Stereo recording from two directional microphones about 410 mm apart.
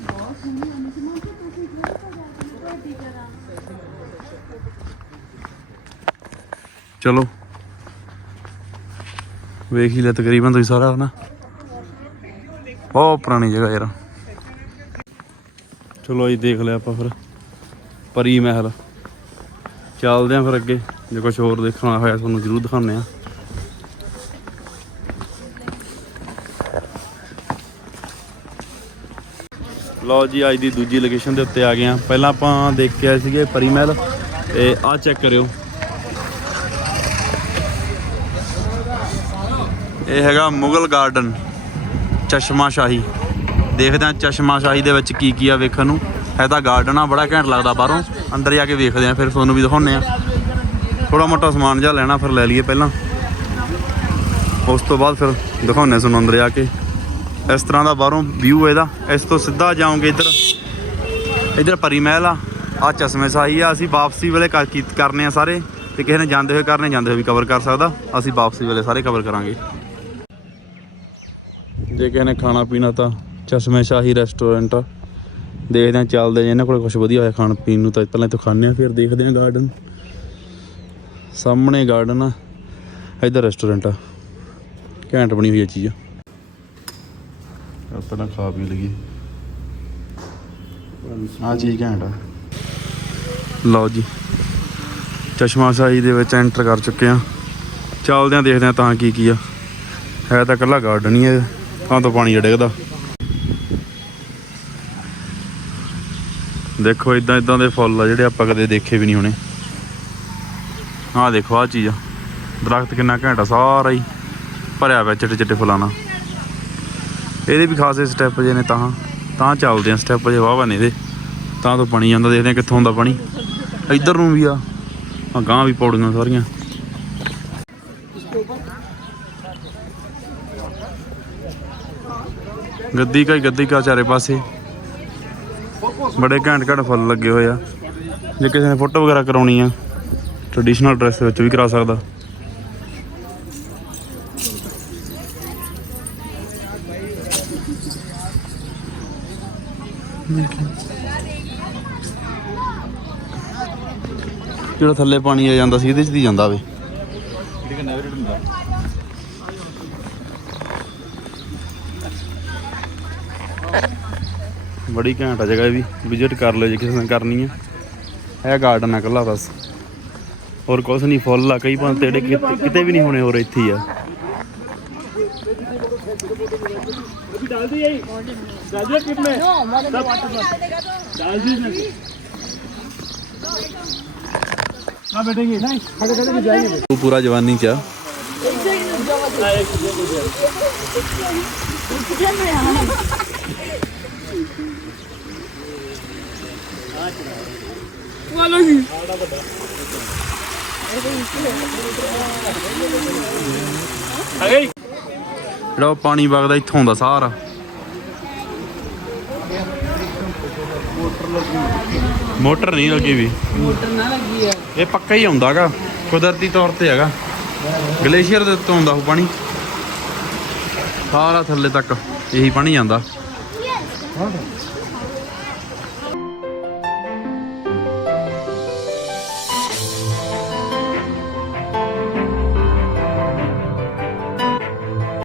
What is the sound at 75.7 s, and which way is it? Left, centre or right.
Speech, centre.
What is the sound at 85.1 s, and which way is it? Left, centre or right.
A man's voice, left.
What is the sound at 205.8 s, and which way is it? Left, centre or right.
Speech, centre.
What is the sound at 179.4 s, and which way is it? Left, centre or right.
Speech, right.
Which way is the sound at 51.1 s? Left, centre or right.
Centre.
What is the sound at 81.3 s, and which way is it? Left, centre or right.
A man's voice, left.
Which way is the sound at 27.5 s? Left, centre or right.
Centre.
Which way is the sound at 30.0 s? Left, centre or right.
Centre.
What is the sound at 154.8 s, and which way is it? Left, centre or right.
A man's voice, centre.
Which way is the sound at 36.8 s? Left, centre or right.
Centre.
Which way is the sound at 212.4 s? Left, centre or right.
Centre.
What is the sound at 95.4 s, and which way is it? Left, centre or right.
Speech, centre.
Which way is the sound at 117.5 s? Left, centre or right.
Centre.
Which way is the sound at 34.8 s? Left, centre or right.
Centre.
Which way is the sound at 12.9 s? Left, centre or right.
Centre.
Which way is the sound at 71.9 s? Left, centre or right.
Left.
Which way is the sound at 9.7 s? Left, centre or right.
Centre.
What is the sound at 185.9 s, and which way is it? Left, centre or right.
Speech, left.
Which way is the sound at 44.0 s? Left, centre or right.
Centre.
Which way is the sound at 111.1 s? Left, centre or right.
Centre.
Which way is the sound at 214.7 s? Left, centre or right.
Centre.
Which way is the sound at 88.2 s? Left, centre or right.
Centre.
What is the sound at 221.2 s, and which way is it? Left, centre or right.
Speech, centre.